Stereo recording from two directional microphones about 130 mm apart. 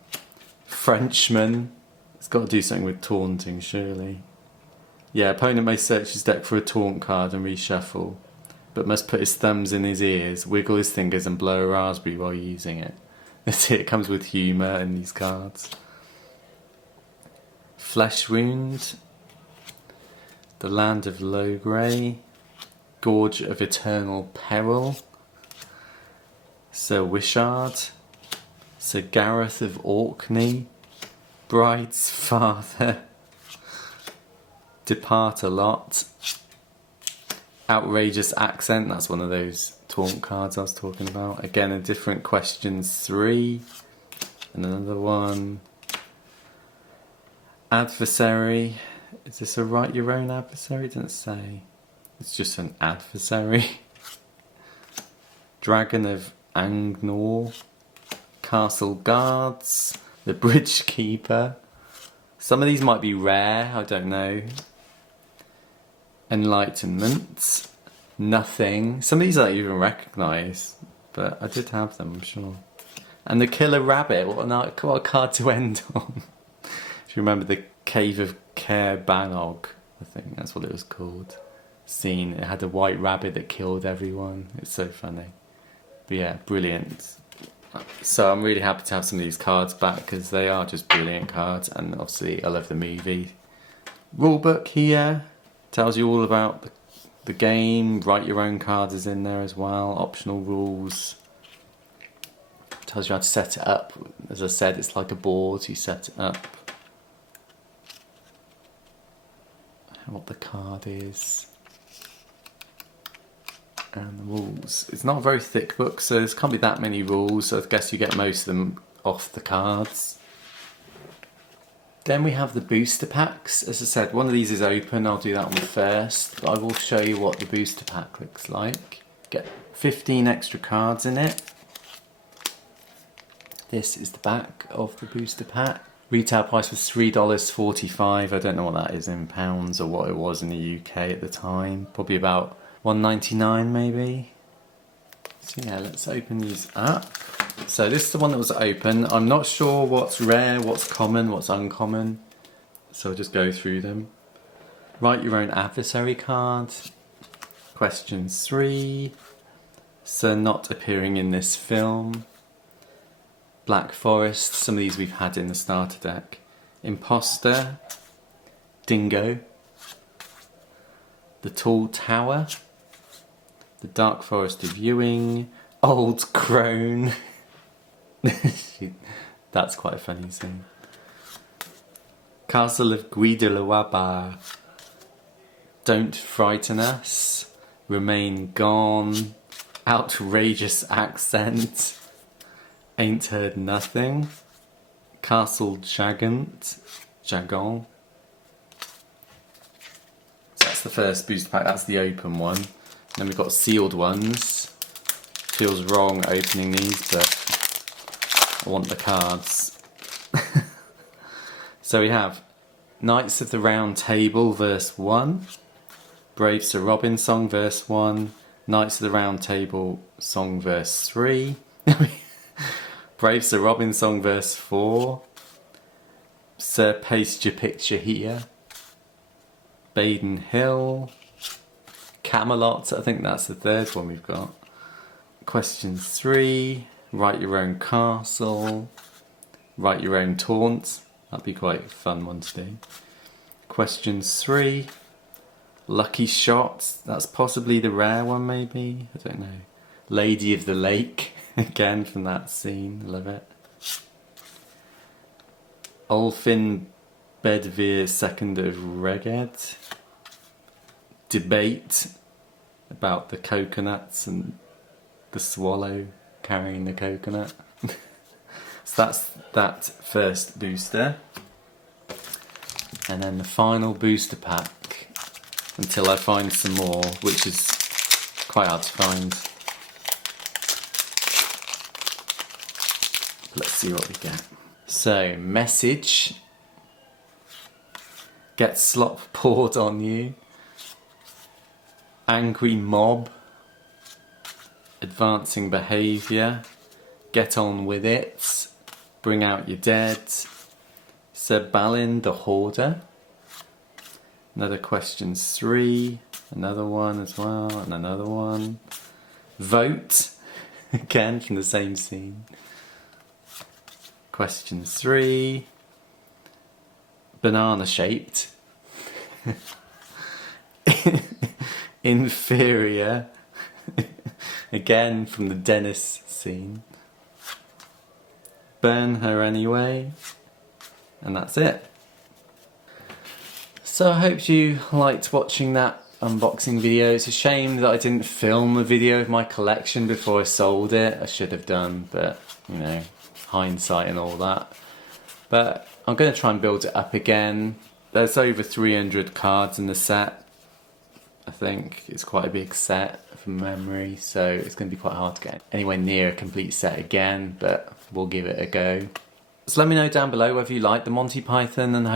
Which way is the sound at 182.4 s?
35° right (ahead or behind).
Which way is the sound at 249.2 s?
40° right (ahead or behind).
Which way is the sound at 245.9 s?
35° right (ahead or behind).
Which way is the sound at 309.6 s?
40° right (ahead or behind).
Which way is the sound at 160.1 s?
35° right (ahead or behind).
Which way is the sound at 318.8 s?
40° right (ahead or behind).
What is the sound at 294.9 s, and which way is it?
Speech, 40° right (ahead or behind).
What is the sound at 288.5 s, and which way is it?
Speech, 35° right (ahead or behind).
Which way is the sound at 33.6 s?
30° right (ahead or behind).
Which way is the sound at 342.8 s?
40° right (ahead or behind).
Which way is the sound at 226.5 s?
35° right (ahead or behind).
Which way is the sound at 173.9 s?
35° right (ahead or behind).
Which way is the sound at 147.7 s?
35° right (ahead or behind).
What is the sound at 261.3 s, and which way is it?
Speech, 35° right (ahead or behind).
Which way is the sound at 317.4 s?
35° right (ahead or behind).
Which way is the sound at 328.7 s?
35° right (ahead or behind).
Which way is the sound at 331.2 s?
35° right (ahead or behind).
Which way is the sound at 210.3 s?
35° right (ahead or behind).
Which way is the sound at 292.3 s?
35° right (ahead or behind).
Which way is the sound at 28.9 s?
35° right (ahead or behind).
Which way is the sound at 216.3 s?
35° right (ahead or behind).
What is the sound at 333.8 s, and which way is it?
Speech, 40° right (ahead or behind).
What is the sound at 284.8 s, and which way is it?
Speech, 35° right (ahead or behind).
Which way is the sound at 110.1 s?
40° right (ahead or behind).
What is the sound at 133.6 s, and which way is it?
Speech, 35° right (ahead or behind).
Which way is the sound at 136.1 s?
40° right (ahead or behind).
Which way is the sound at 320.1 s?
35° right (ahead or behind).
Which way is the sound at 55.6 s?
35° right (ahead or behind).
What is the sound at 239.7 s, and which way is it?
Speech, 35° right (ahead or behind).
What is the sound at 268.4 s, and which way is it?
Speech, 35° right (ahead or behind).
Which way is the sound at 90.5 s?
35° right (ahead or behind).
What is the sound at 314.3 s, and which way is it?
Speech, 35° right (ahead or behind).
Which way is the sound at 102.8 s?
40° right (ahead or behind).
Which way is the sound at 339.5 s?
40° right (ahead or behind).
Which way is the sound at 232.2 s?
40° right (ahead or behind).